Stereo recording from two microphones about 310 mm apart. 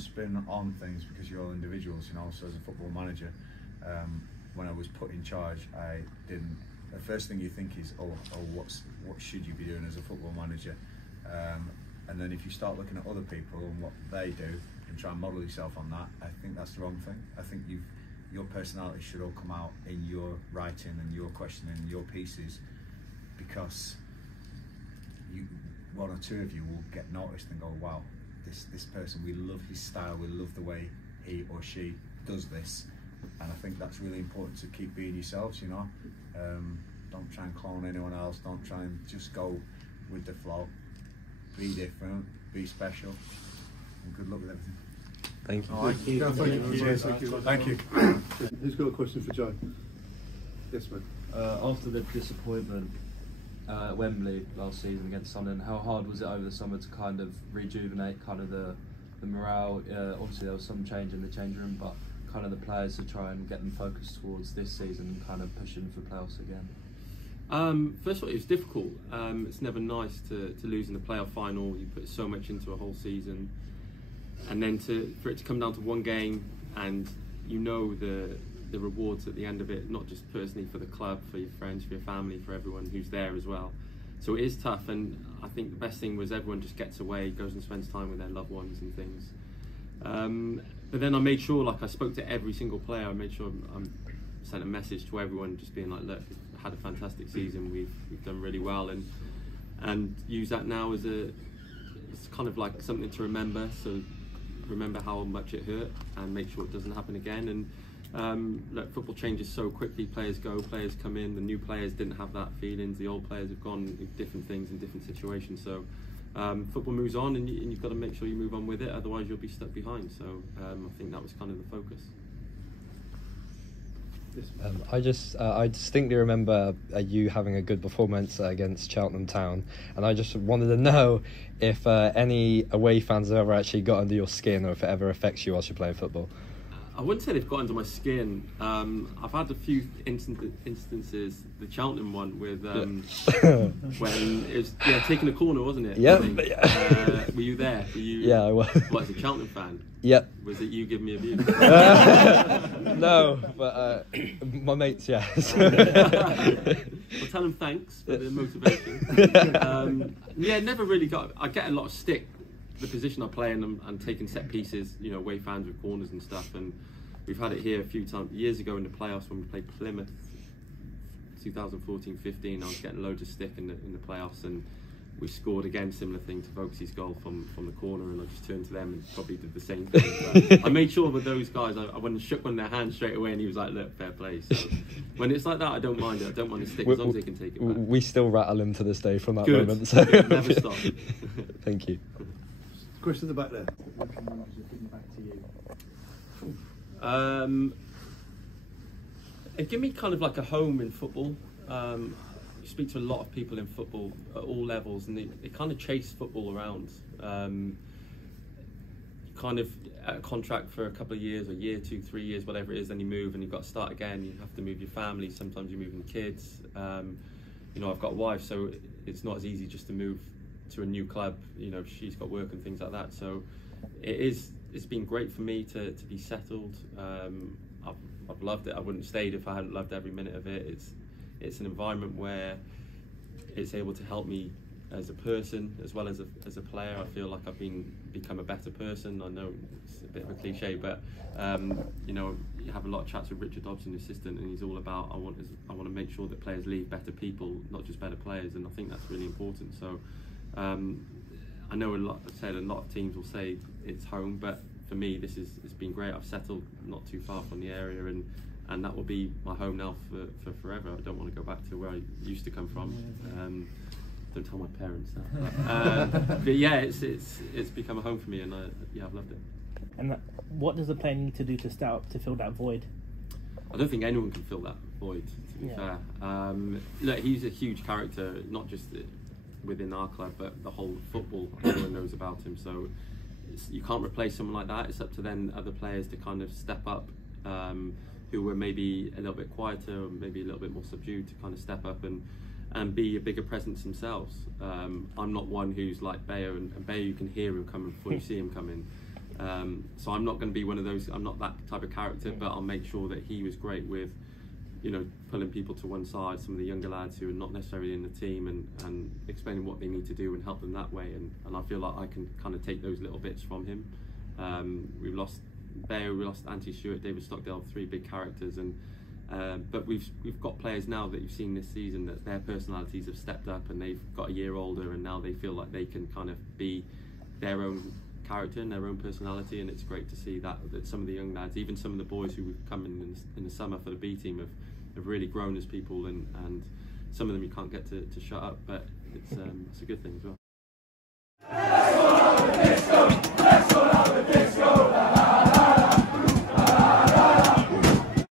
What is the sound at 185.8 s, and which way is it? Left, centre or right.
Speech, centre.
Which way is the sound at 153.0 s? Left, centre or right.
Centre.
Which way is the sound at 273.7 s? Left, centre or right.
Centre.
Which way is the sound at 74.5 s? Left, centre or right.
Centre.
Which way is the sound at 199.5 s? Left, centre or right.
Centre.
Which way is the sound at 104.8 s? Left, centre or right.
Centre.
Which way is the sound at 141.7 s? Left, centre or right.
Centre.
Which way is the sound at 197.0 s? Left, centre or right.
Centre.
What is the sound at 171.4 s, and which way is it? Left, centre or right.
Speech, centre.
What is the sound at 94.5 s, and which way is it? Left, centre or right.
Speech, centre.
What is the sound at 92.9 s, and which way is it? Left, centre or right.
Speech, centre.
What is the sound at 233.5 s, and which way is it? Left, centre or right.
Speech, centre.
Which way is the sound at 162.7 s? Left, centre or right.
Centre.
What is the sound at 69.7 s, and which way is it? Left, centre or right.
Speech, centre.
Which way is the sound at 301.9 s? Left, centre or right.
Centre.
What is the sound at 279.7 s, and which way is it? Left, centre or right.
Speech, centre.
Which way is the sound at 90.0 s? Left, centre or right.
Centre.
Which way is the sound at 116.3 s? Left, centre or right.
Centre.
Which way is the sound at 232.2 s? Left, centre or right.
Centre.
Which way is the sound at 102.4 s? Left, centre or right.
Centre.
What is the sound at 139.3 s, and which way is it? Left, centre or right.
Speech, centre.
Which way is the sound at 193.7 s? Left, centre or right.
Centre.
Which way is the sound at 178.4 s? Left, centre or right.
Centre.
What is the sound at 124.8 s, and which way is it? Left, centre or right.
Speech, centre.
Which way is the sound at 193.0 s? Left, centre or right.
Centre.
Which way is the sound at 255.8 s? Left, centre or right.
Centre.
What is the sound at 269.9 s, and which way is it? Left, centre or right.
Speech, right.